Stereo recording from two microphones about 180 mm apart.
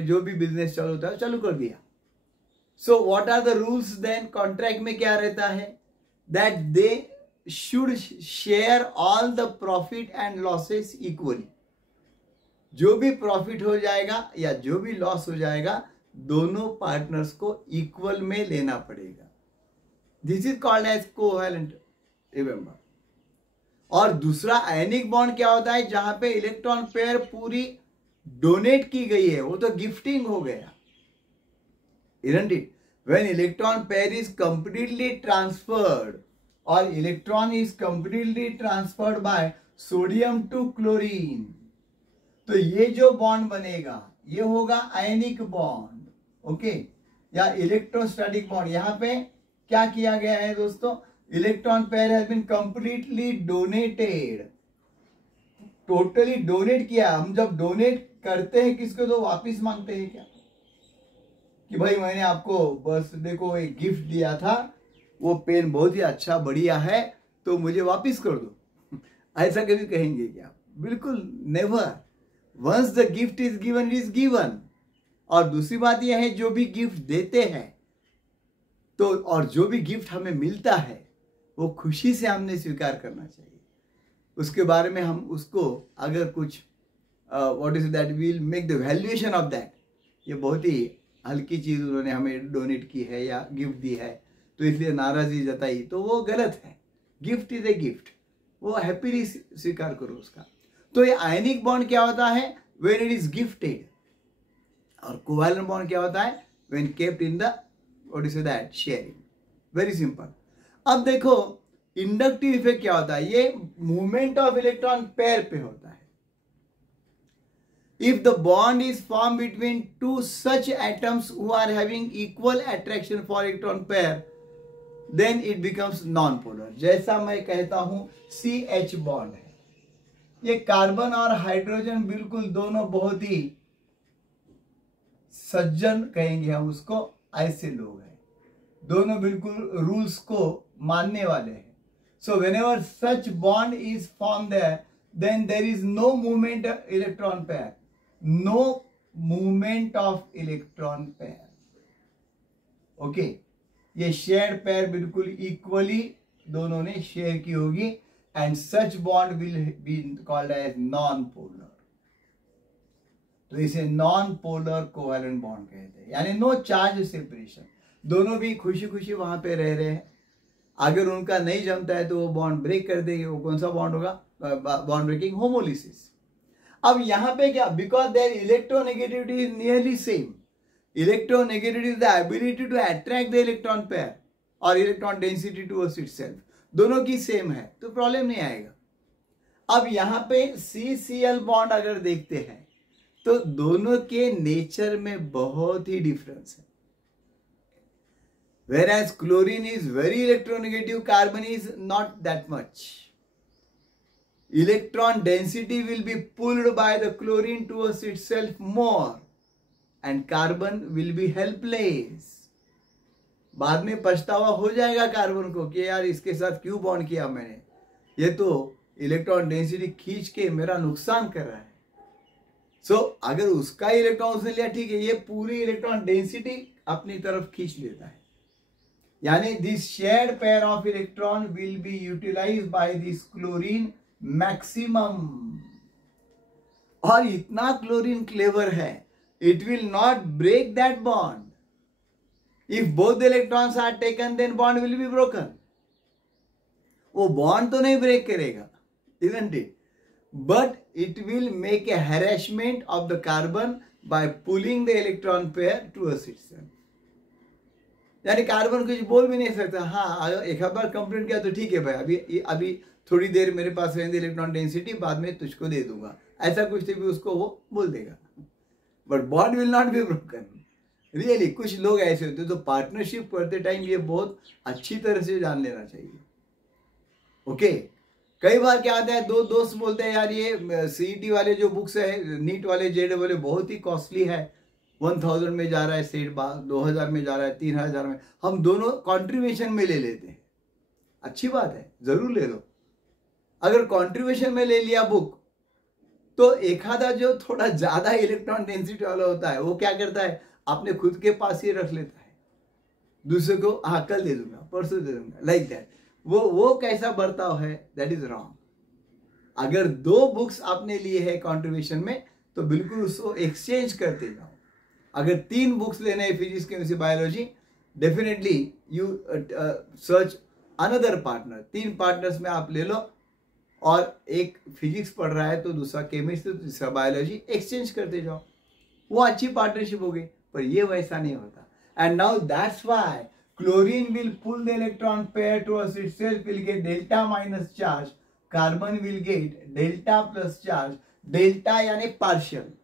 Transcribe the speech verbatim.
जो भी बिजनेस चालू होता है चालू कर दिया। So what are the rules then? Contract में क्या रहता है? That they should share all the profit and losses equally. जो भी प्रॉफिट हो जाएगा या जो भी लॉस हो जाएगा दोनों पार्टनर्स को इक्वल में लेना पड़ेगा। This is called as covalent, remember. और दूसरा आयनिक बॉन्ड क्या होता है? जहां पे इलेक्ट्रॉन पेयर पूरी डोनेट की गई है, वो तो गिफ्टिंग हो गया, isn't it? When electron pair is completely transferred or electron is completely transferred by sodium to chlorine, तो ये जो बॉन्ड बनेगा ये होगा आयनिक बॉन्ड, ओके, या इलेक्ट्रोस्टैटिक बॉन्ड। यहाँ पे क्या किया गया है दोस्तों? Electron pair has been completely donated, totally donate किया। हम जब डोनेट करते हैं किसको तो वापिस मांगते हैं क्या कि भाई मैंने आपको बर्थडे को एक गिफ्ट दिया था, वो पेन बहुत ही अच्छा बढ़िया है तो मुझे वापिस कर दो, ऐसा कभी कहेंगे क्या? बिल्कुल never. Once the gift is given is given. और दूसरी बात यह है जो भी गिफ्ट देते हैं तो और जो भी गिफ्ट हमें मिलता है वो खुशी से हमने स्वीकार करना चाहिए। उसके बारे में हम उसको अगर कुछ what is that we will make the valuation of that, ये बहुत ही हल्की चीज उन्होंने हमें डोनेट की है या गिफ्ट दी है तो इसलिए नाराजगी जताई, तो वो गलत है। गिफ्ट इज ए गिफ्ट, वो हैप्पीली स्वीकार करो उसका। तो ये आयनिक बॉन्ड क्या होता है? When it is gifted. और कोवैलेंट बॉन्ड क्या होता है? When kept in the what is that sharing. Very simple. अब देखो इंडक्टिव इफेक्ट क्या होता है? ये मूवमेंट ऑफ इलेक्ट्रॉन पेयर पे होता है। If the bond is formed between two such atoms who are having equal attraction for electron pair, then it becomes non-polar. जैसा मैं कहता हूं C H bond है, ये कार्बन और हाइड्रोजन बिल्कुल दोनों बहुत ही सज्जन कहेंगे हम उसको, ऐसे लोग हैं, दोनों बिल्कुल रूल्स को मानने वाले हैं। So whenever such bond is formed there, then there is no movement of electron pair. No movement of electron pair. Okay, ये शेयर पेयर बिल्कुल इक्वली दोनों ने शेयर की होगी and such bond will be called as non polar. तो इसे non polar covalent bond कहते हैं, यानी नो चार्ज सेपरेशन। दोनों भी खुशी खुशी वहां पे रह रहे हैं। अगर उनका नहीं जमता है तो वो बॉन्ड ब्रेक कर देंगे। वो कौन सा बॉन्ड होगा? Bond breaking homolysis. अब यहां पे क्या? Because there electronegativity is nearly same. Electronegativity is the ability to attract the electron pair और इलेक्ट्रॉन डेंसिटी टुवर्ड्स इटसेल्फ, दोनों की सेम है तो प्रॉब्लम नहीं आएगा। अब यहाँ पे सी सी एल बॉन्ड अगर देखते हैं तो दोनों के नेचर में बहुत ही डिफरेंस है। Whereas chlorine is very electronegative, carbon is not that much. Electron density will be pulled by the chlorine towards itself more and carbon will be helpless. बाद में पछतावा हो जाएगा कार्बन को कि यार इसके साथ क्यों बॉन्ड किया मैंने, ये तो इलेक्ट्रॉन डेंसिटी खींच के मेरा नुकसान कर रहा है। सो so, अगर उसका इलेक्ट्रॉन उसने लिया ठीक है, ये पूरी इलेक्ट्रॉन डेंसिटी अपनी तरफ खींच लेता है, यानी this shared pair of electron will be utilised by this chlorine maximum. और इतना क्लोरीन क्लेवर है, it will not break that bond. If both electrons are taken then bond will be broken. वो बॉन्ड तो नहीं break करेगा, isn't it? But it will make a harassment of the carbon by pulling the electron pair towards itself. यानी carbon कुछ बोल भी नहीं सकता। हाँ, एक बार कंप्लेंट किया तो ठीक है भाई, अभी अभी थोड़ी देर मेरे पास रहने दे इलेक्ट्रॉन डेंसिटी, बाद में तुझको दे दूंगा, ऐसा कुछ भी उसको वो बोल देगा। But bond will not be broken. Really कुछ लोग ऐसे होते हैं, तो पार्टनरशिप करते टाइम ये बहुत अच्छी तरह से जान लेना चाहिए। Okay okay? कई बार क्या आता है, दो दोस्त बोलते हैं यार ये सीईटी वाले जो बुक्स है, नीट वाले, जेड वाले बहुत ही कॉस्टली है, वन थाउजेंड में जा रहा है सेट, बा दो हजार में जा रहा है, तीन हजार में, हम दोनों कॉन्ट्रीब्यूशन में ले लेते हैं। अच्छी बात है, जरूर ले लो। अगर कॉन्ट्रीब्यूशन में ले लिया बुक, तो एक आधा जो थोड़ा ज्यादा इलेक्ट्रॉन डेंसिटी वाला होता है वो क्या करता है, अपने खुद के पास ही रख लेता है, दूसरे को हाँ कल दे दूंगा, परसों दे दूंगा, लाइक दैट। वो वो कैसा बर्ताव है, दैट इज रॉन्ग। अगर दो बुक्स आपने लिए है कॉन्ट्रीब्यूशन में, तो बिल्कुल उसको एक्सचेंज करते जाओ। अगर तीन बुक्स लेने हैं, physics, chemistry, biology, definitely you search another partner. तीन पार्टनर्स में आप ले लो, और एक फिजिक्स पढ़ रहा है तो दूसरा केमिस्ट्री, तो तीसरा बायोलॉजी, एक्सचेंज करते जाओ। वो अच्छी पार्टनरशिप हो गई। पर ये वैसा नहीं होता। And now that's why chlorine will pull the electron pair towards itself, will get delta minus charge, carbon will get delta plus charge। delta यानी partial,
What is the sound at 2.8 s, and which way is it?
Speech, 5° right (ahead or behind).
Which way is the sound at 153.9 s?
5° right (ahead or behind).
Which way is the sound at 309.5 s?
5° left (ahead or behind).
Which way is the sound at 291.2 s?
5° left (ahead or behind).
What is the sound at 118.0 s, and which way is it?
Speech, centre (ahead or behind).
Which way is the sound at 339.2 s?
10° left (ahead or behind).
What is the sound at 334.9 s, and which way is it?
Speech, 10° left (ahead or behind).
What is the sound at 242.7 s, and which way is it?
Speech, centre (ahead or behind).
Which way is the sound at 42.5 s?
5° left (ahead or behind).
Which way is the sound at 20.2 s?
Centre (ahead or behind).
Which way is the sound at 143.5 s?
Centre (ahead or behind).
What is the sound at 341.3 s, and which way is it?
Speech, 5° right (ahead or behind).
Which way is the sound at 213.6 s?
5° right (ahead or behind).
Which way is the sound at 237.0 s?
10° right (ahead or behind).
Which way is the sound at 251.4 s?
Centre (ahead or behind).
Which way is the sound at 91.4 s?
Centre (ahead or behind).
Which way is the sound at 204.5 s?
Centre (ahead or behind).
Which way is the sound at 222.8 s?
Centre (ahead or behind).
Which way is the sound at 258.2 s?
Centre (ahead or behind).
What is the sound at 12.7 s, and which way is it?
Speech, centre (ahead or behind).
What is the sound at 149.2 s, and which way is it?
Speech, 5° right (ahead or behind).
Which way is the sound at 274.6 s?
Centre (ahead or behind).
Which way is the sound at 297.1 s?
Centre (ahead or behind).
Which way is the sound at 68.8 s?
Centre (ahead or behind).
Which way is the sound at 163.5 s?
5° right (ahead or behind).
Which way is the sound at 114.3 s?
10° right (ahead or behind).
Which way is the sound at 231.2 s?
10° left (ahead or behind).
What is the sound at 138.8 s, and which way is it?
A man's voice, 5° right (ahead or behind).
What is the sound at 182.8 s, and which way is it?
Speech, centre (ahead or behind).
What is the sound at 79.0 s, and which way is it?
A man's voice, centre (ahead or behind).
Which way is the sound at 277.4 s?
Centre (ahead or behind).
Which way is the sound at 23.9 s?
Centre (ahead or behind).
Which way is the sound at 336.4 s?
10° left (ahead or behind).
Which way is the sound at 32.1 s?
Centre (ahead or behind).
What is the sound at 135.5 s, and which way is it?
Speech, 5° right (ahead or behind).